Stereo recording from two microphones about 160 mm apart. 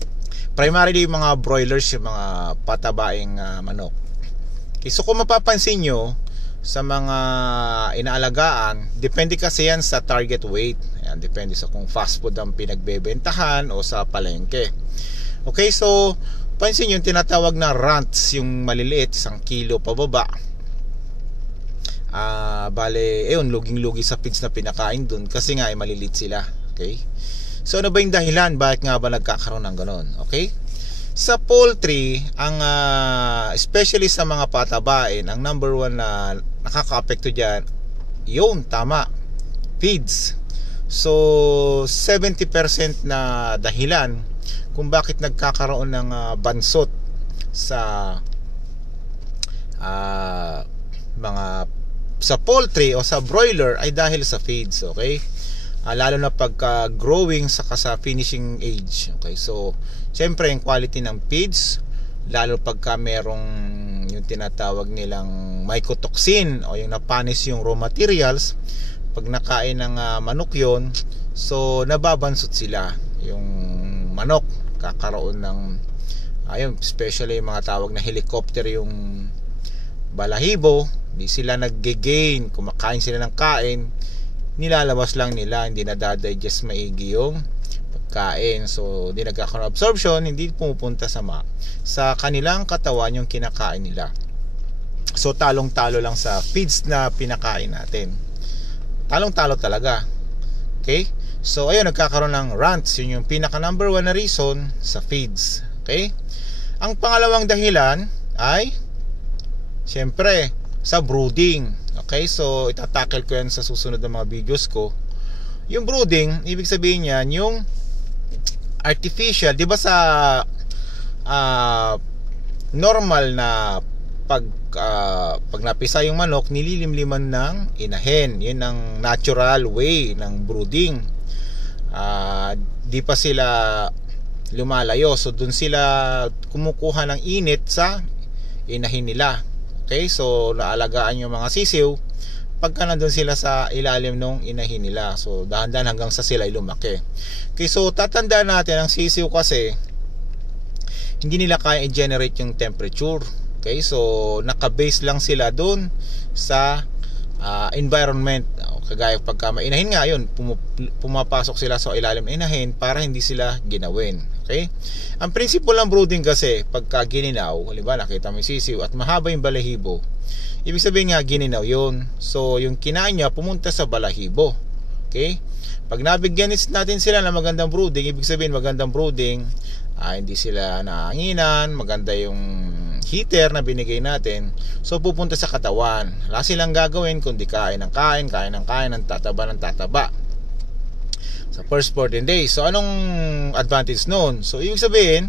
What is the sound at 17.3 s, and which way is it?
Speech, 15° left (ahead or behind).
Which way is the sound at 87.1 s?
10° left (ahead or behind).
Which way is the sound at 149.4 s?
20° left (ahead or behind).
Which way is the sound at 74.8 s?
15° left (ahead or behind).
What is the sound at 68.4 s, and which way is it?
Speech, 50° left (ahead or behind).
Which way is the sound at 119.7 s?
20° left (ahead or behind).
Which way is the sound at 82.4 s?
10° left (ahead or behind).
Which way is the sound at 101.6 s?
10° left (ahead or behind).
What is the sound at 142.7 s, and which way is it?
A man's voice, 10° left (ahead or behind).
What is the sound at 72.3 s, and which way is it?
Speech, 50° left (ahead or behind).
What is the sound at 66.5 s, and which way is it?
Speech, 10° left (ahead or behind).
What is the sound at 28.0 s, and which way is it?
A man's voice, 15° left (ahead or behind).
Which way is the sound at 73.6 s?
10° left (ahead or behind).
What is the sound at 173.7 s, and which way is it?
Speech, 15° left (ahead or behind).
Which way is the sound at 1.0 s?
20° left (ahead or behind).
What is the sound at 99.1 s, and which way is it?
Speech, 15° left (ahead or behind).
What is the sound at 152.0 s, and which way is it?
Speech, 10° left (ahead or behind).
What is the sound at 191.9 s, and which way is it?
Speech, 10° left (ahead or behind).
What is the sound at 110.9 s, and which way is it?
Speech, 5° left (ahead or behind).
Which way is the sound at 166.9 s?
10° left (ahead or behind).